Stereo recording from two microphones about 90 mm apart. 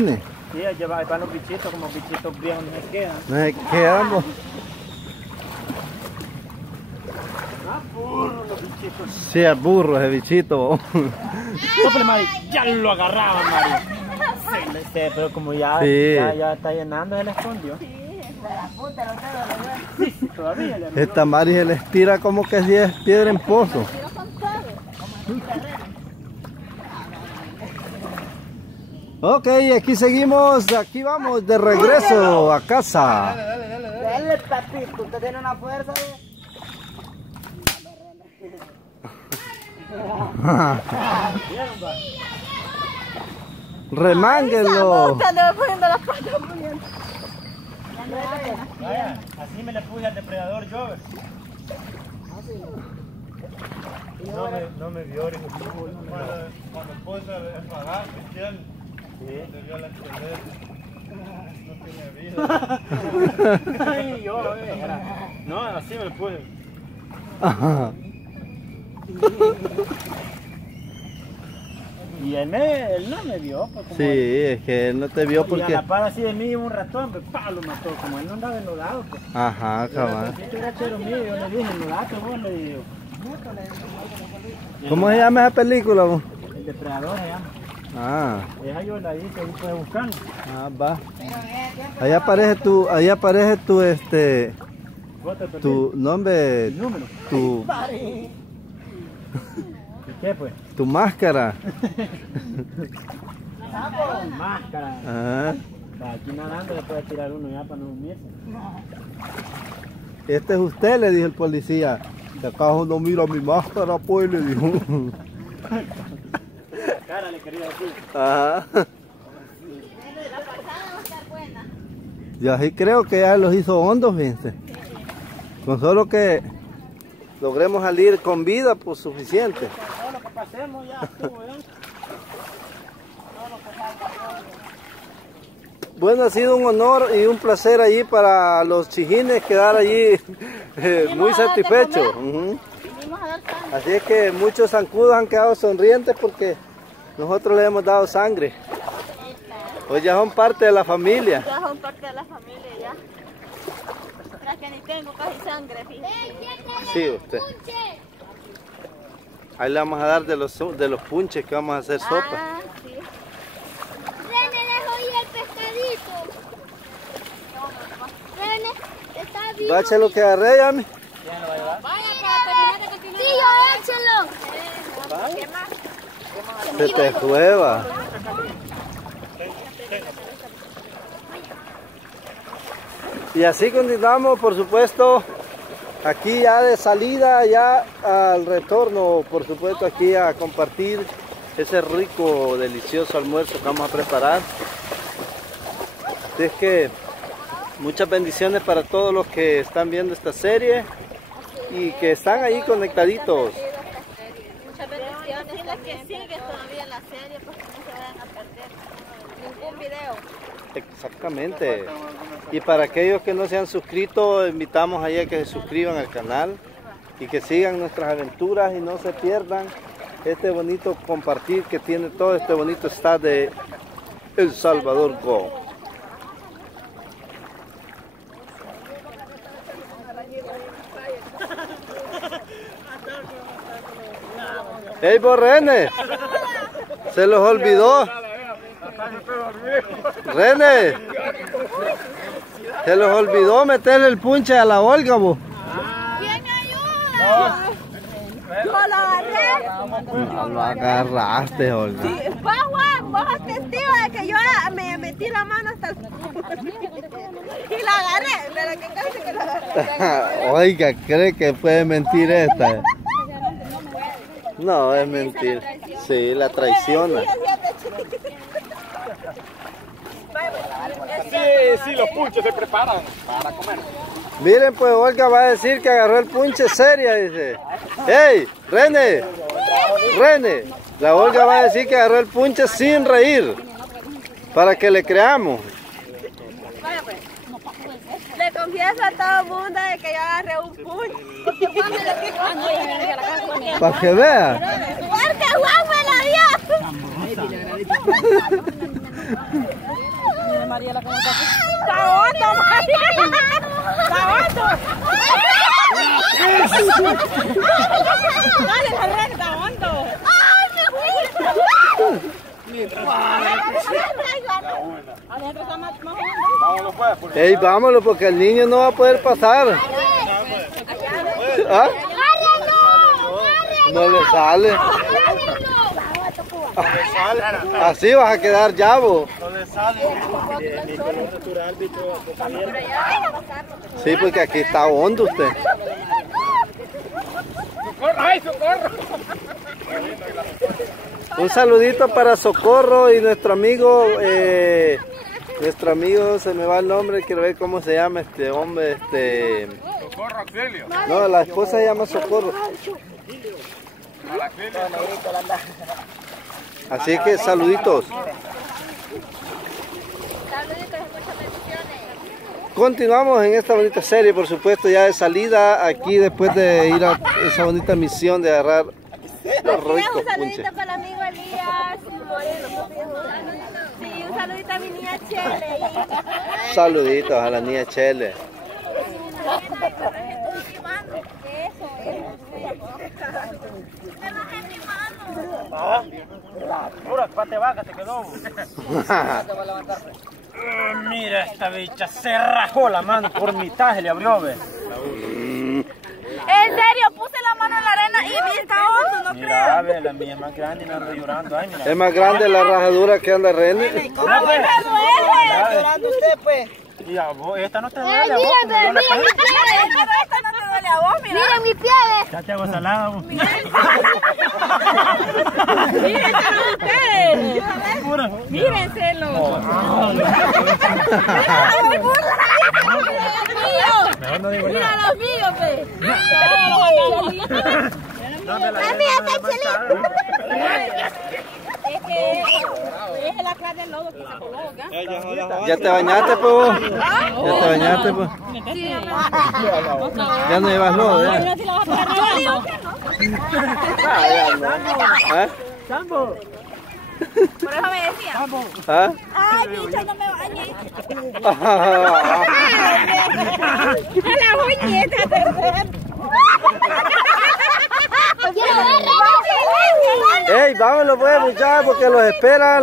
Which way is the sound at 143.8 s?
25° left (ahead or behind).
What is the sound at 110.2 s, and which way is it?
Speech, 35° left (ahead or behind).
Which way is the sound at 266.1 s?
60° left (ahead or behind).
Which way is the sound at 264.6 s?
25° left (ahead or behind).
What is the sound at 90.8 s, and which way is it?
Speech, 50° left (ahead or behind).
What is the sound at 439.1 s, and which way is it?
Speech, 45° right (ahead or behind).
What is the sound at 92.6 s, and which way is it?
Speech, 35° left (ahead or behind).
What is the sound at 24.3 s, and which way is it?
Boat, 20° left (ahead or behind).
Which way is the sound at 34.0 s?
20° right (ahead or behind).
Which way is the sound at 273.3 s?
60° right (ahead or behind).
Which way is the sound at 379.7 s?
30° left (ahead or behind).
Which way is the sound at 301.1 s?
60° left (ahead or behind).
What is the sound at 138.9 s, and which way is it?
Speech, 35° left (ahead or behind).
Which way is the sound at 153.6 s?
40° left (ahead or behind).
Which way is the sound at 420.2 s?
45° left (ahead or behind).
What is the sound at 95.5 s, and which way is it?
Speech, 50° left (ahead or behind).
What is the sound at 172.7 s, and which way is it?
A child's voice, 55° left (ahead or behind).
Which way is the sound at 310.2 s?
50° left (ahead or behind).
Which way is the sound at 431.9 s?
20° right (ahead or behind).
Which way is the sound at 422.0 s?
40° left (ahead or behind).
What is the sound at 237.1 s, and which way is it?
Speech, 10° left (ahead or behind).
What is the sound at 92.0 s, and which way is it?
Speech, 35° left (ahead or behind).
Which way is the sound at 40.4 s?
20° left (ahead or behind).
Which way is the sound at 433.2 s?
40° right (ahead or behind).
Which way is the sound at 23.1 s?
25° left (ahead or behind).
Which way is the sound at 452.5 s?
20° right (ahead or behind).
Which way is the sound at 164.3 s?
25° left (ahead or behind).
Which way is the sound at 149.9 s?
15° left (ahead or behind).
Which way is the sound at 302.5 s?
20° left (ahead or behind).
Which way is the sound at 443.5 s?
20° right (ahead or behind).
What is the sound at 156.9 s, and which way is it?
Speech, 5° left (ahead or behind).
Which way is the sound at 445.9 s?
5° left (ahead or behind).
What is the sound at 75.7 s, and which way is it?
Speech, 30° left (ahead or behind).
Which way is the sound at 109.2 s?
25° left (ahead or behind).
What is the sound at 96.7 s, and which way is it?
Speech, 15° left (ahead or behind).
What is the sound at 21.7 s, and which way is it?
A man's voice, 20° left (ahead or behind).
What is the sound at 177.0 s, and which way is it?
A child's voice, 30° left (ahead or behind).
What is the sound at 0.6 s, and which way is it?
Speech, 10° left (ahead or behind).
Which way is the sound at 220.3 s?
25° left (ahead or behind).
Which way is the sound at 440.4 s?
Centre (ahead or behind).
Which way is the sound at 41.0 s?
5° right (ahead or behind).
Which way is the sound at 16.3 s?
40° left (ahead or behind).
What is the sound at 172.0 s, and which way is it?
Children playing, 40° left (ahead or behind).